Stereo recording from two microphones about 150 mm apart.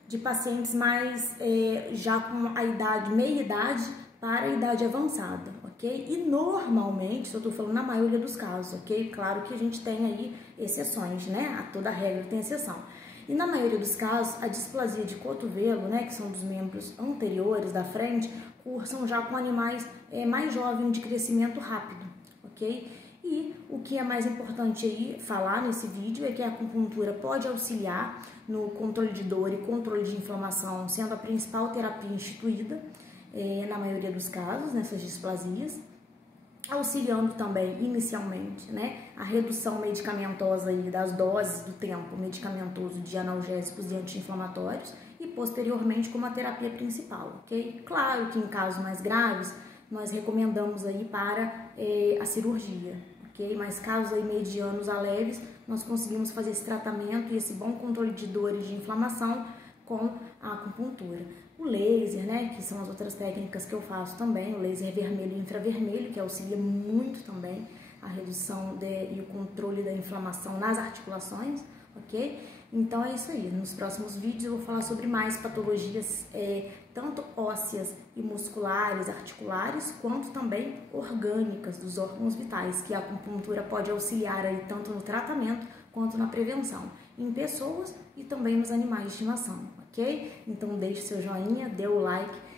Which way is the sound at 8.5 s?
20° right (ahead or behind).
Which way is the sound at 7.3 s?
15° right (ahead or behind).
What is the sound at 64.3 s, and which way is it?
A woman's voice, 20° right (ahead or behind).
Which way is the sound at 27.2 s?
20° right (ahead or behind).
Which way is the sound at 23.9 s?
20° right (ahead or behind).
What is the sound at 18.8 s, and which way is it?
A woman's voice, 20° right (ahead or behind).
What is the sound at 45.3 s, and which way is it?
A woman's voice, 20° right (ahead or behind).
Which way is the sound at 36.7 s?
15° right (ahead or behind).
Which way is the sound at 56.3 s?
20° right (ahead or behind).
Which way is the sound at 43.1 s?
15° right (ahead or behind).